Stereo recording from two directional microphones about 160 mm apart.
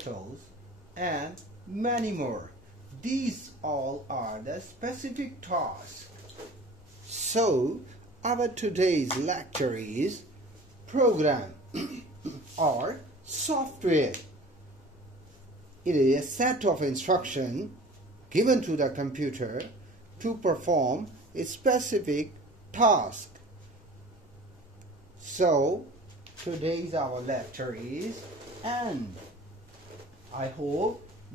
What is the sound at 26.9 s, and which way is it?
Speech, 40° right (ahead or behind).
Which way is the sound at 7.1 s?
45° right (ahead or behind).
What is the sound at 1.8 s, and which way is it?
Speech, 55° right (ahead or behind).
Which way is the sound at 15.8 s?
55° right (ahead or behind).